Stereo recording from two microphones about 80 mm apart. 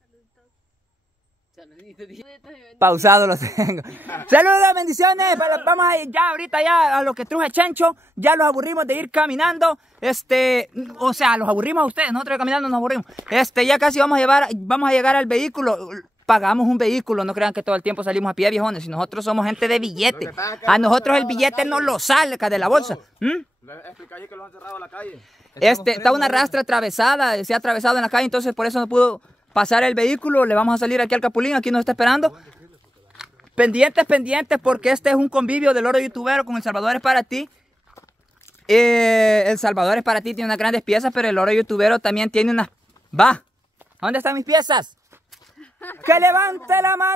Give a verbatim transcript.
Pausado lo tengo. Saludos, bendiciones. Vamos a ir ya ahorita ya a lo que truje Chencho. Ya los aburrimos de ir caminando. Este, o sea, los aburrimos a ustedes. Nosotros caminando nos aburrimos. Este, ya casi vamos a llevar, vamos a llegar al vehículo. Pagamos un vehículo, no crean que todo el tiempo salimos a pie, viejones. Si nosotros somos gente de billete. A nosotros el billete no lo salga de la bolsa. ¿Mm? Explicaste que lo han cerrado a la calle. Este, está una rastra atravesada, se ha atravesado en la calle, entonces por eso no pudo pasar el vehículo. Le vamos a salir aquí al Capulín, aquí nos está esperando. Pendientes, pendientes, porque este es un convivio del Oro Youtubero con El Salvador es para ti. Eh, El Salvador es para ti, tiene unas grandes piezas, pero el Oro Youtubero también tiene unas... Va, ¿dónde están mis piezas? ¡Que levante la mano!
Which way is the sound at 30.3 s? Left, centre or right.
Centre.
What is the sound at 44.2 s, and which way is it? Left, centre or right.
Speech, right.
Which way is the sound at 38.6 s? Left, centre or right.
Centre.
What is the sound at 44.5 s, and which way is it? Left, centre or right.
Speech, right.